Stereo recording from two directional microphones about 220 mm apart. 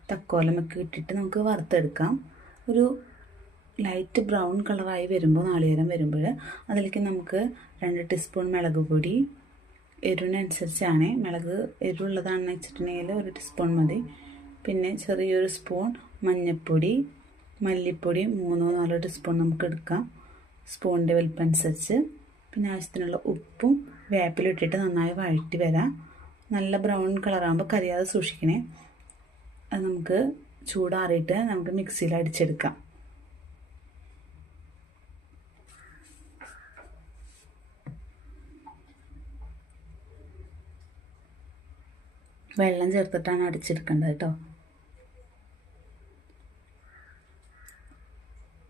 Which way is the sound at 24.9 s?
30° right (ahead or behind).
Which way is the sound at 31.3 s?
30° right (ahead or behind).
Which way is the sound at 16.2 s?
40° right (ahead or behind).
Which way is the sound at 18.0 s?
30° right (ahead or behind).